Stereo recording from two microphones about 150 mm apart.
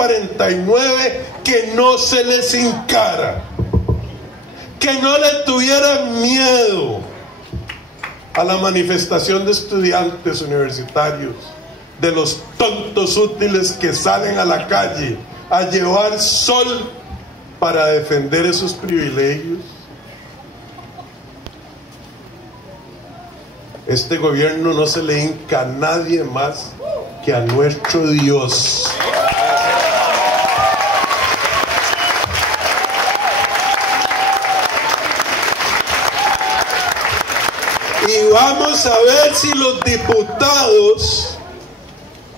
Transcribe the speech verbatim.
cuarenta y nueve que no se les hincara, que no le tuvieran miedo a la manifestación de estudiantes universitarios, de los tontos útiles que salen a la calle a llevar sol para defender esos privilegios. Este gobierno no se le hinca a nadie más que a nuestro Dios. Y vamos a ver si los diputados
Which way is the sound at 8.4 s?
25° left (ahead or behind).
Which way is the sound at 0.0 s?
20° left (ahead or behind).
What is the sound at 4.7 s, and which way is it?
A man's voice, 20° left (ahead or behind).